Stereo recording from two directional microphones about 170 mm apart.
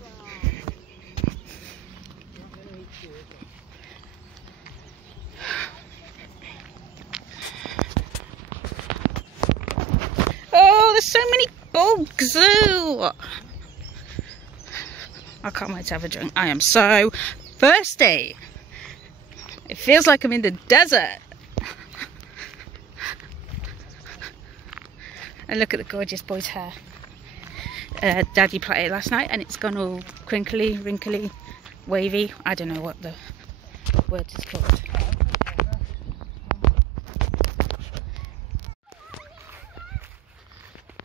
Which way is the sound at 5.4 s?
5° left (ahead or behind).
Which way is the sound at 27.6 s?
Centre (ahead or behind).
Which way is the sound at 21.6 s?
Centre (ahead or behind).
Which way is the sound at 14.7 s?
15° left (ahead or behind).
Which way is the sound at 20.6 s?
20° left (ahead or behind).